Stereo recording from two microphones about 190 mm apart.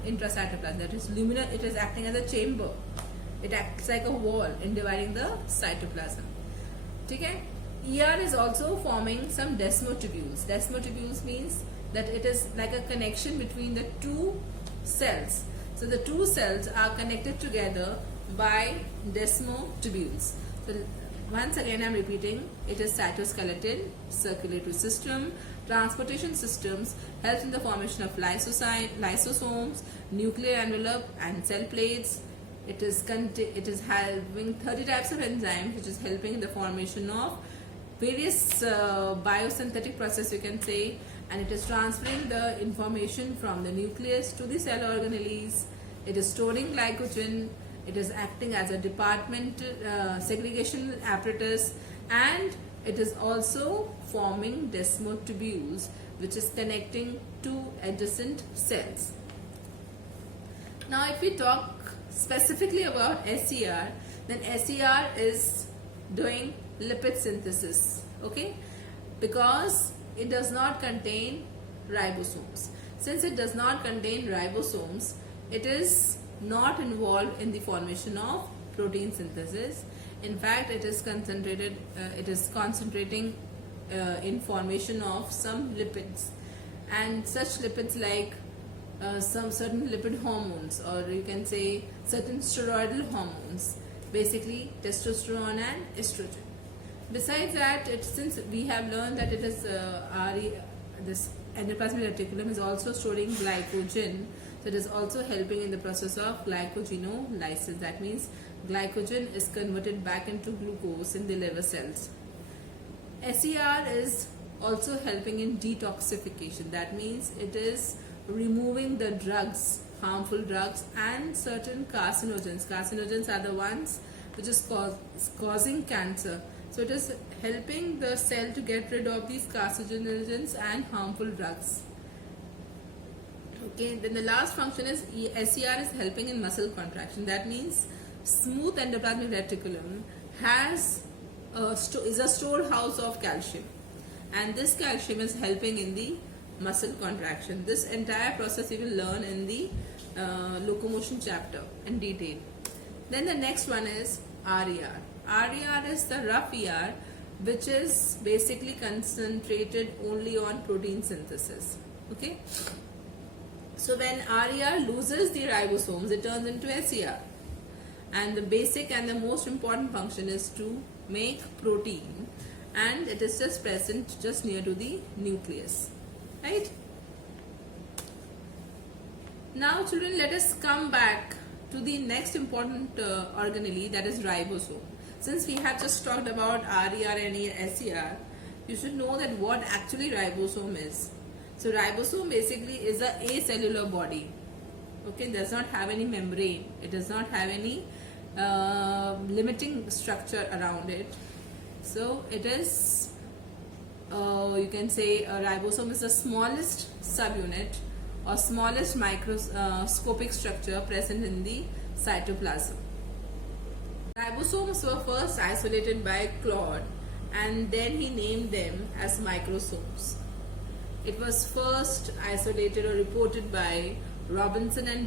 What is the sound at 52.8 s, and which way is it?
A woman's voice, 60° right (ahead or behind).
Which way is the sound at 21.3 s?
65° right (ahead or behind).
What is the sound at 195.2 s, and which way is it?
A woman's voice, 65° right (ahead or behind).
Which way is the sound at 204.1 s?
60° right (ahead or behind).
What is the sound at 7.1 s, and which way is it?
A woman's voice, 60° right (ahead or behind).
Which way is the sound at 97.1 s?
60° right (ahead or behind).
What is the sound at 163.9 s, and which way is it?
A woman's voice, 60° right (ahead or behind).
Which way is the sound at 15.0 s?
65° right (ahead or behind).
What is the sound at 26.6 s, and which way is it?
A woman's voice, 60° right (ahead or behind).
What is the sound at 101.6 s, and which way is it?
A woman's voice, 65° right (ahead or behind).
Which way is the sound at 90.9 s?
65° right (ahead or behind).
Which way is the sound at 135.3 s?
60° right (ahead or behind).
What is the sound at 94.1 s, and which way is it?
A woman's voice, 65° right (ahead or behind).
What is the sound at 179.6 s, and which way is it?
A woman's voice, 60° right (ahead or behind).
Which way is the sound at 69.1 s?
60° right (ahead or behind).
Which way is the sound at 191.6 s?
65° right (ahead or behind).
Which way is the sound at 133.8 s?
60° right (ahead or behind).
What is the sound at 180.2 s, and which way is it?
A woman's voice, 65° right (ahead or behind).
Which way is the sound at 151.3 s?
60° right (ahead or behind).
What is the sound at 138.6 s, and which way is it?
A woman's voice, 60° right (ahead or behind).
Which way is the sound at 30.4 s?
60° right (ahead or behind).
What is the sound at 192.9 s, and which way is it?
A woman's voice, 60° right (ahead or behind).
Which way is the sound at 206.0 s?
60° right (ahead or behind).